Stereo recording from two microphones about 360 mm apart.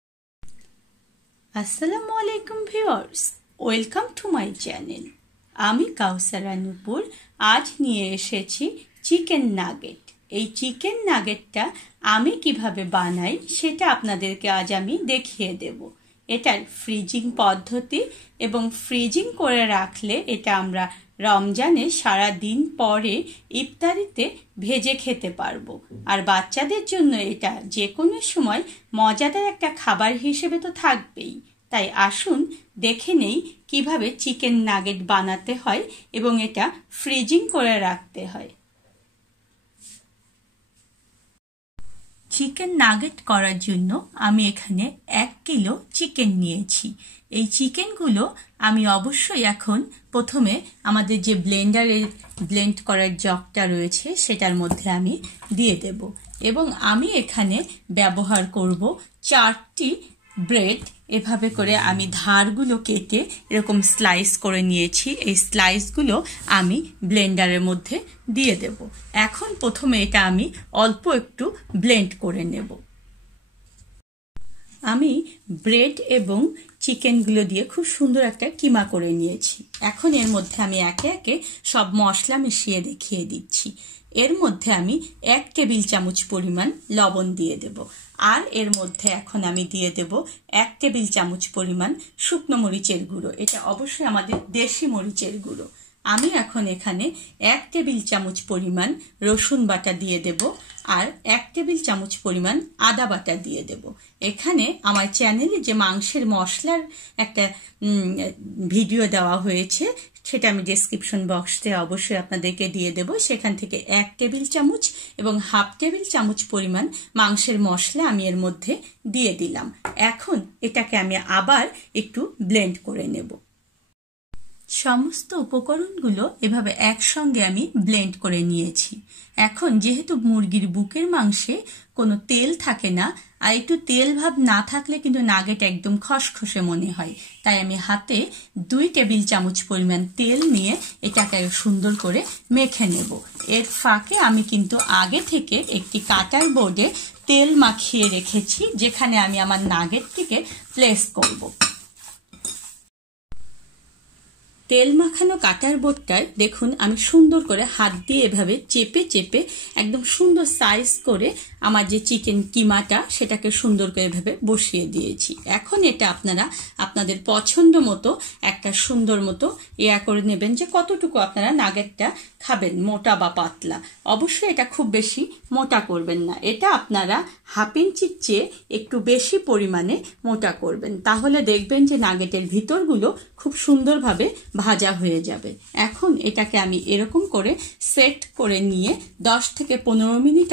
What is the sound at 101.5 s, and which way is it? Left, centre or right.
Speech, centre.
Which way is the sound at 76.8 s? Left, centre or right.
Centre.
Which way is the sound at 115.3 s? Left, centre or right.
Centre.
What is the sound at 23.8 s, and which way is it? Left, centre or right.
A woman's voice, centre.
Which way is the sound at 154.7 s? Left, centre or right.
Centre.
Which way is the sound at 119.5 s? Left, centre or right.
Centre.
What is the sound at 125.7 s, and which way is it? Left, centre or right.
Speech, centre.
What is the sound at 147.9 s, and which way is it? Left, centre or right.
Speech, right.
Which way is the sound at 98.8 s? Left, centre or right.
Centre.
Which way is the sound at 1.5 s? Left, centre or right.
Centre.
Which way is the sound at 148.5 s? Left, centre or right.
Centre.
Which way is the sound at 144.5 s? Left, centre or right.
Centre.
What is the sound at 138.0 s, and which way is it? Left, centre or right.
Speech, centre.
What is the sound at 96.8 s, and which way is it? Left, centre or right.
Speech, right.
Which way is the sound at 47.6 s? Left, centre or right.
Centre.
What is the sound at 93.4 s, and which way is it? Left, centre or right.
Speech, right.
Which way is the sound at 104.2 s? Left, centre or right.
Centre.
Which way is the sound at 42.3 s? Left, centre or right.
Centre.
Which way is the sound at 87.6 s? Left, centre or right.
Right.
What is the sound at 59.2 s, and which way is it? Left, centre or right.
A woman's voice, centre.